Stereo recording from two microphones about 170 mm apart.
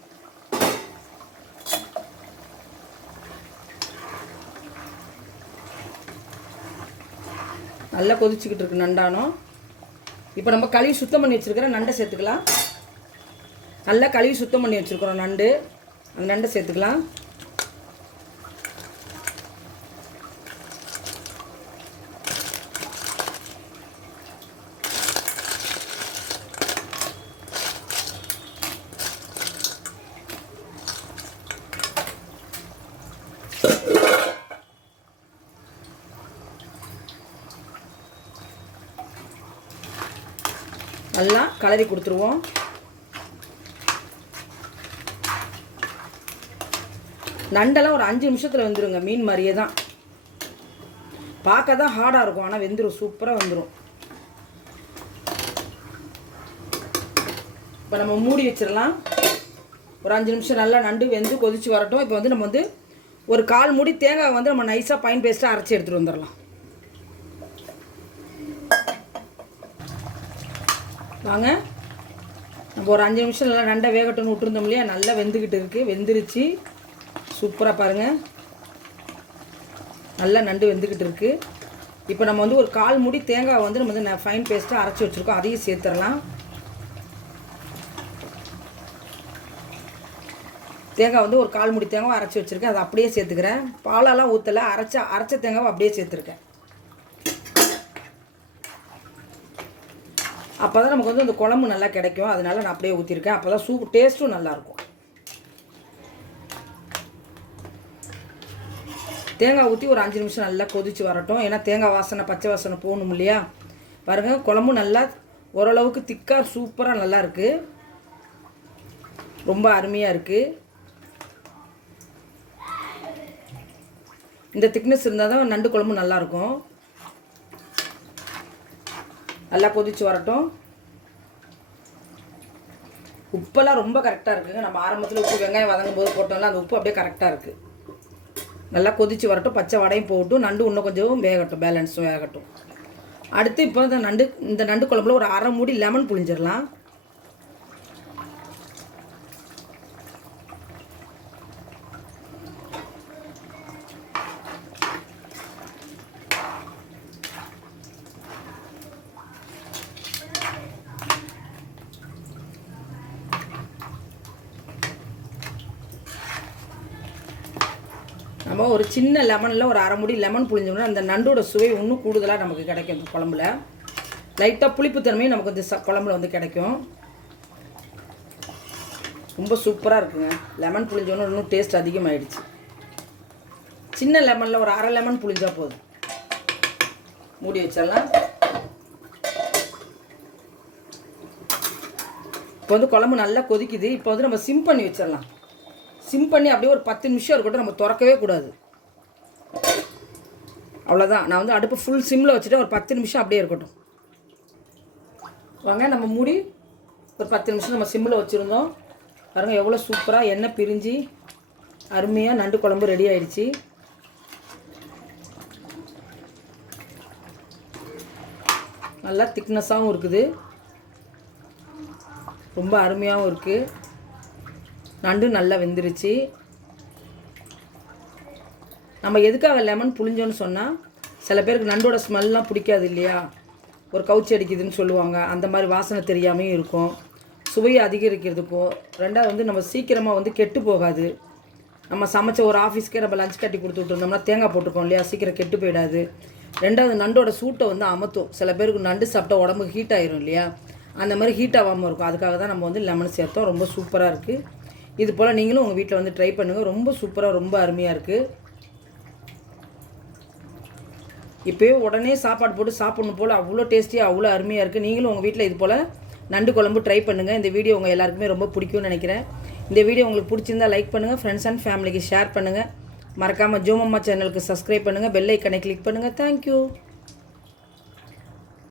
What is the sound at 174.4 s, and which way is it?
Speech, 70° left (ahead or behind).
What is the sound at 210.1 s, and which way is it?
Speech, 70° left (ahead or behind).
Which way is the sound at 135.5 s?
65° left (ahead or behind).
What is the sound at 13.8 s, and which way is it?
Speech, 75° left (ahead or behind).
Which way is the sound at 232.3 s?
65° left (ahead or behind).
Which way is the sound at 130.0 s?
70° left (ahead or behind).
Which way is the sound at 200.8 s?
65° left (ahead or behind).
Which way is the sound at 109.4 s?
70° left (ahead or behind).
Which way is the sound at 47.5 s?
70° left (ahead or behind).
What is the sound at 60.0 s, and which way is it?
Speech, 70° left (ahead or behind).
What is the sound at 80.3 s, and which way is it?
Speech, 65° left (ahead or behind).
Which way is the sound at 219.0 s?
65° left (ahead or behind).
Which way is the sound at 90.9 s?
60° left (ahead or behind).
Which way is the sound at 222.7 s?
65° left (ahead or behind).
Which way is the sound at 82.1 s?
65° left (ahead or behind).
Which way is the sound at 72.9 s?
65° left (ahead or behind).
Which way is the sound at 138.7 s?
65° left (ahead or behind).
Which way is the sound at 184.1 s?
70° left (ahead or behind).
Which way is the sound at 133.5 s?
70° left (ahead or behind).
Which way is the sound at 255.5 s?
65° left (ahead or behind).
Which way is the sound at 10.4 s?
70° left (ahead or behind).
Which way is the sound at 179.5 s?
70° left (ahead or behind).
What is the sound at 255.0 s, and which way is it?
Speech, 65° left (ahead or behind).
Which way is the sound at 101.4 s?
70° left (ahead or behind).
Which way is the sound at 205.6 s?
70° left (ahead or behind).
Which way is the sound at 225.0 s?
65° left (ahead or behind).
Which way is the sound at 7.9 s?
65° left (ahead or behind).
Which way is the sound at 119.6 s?
70° left (ahead or behind).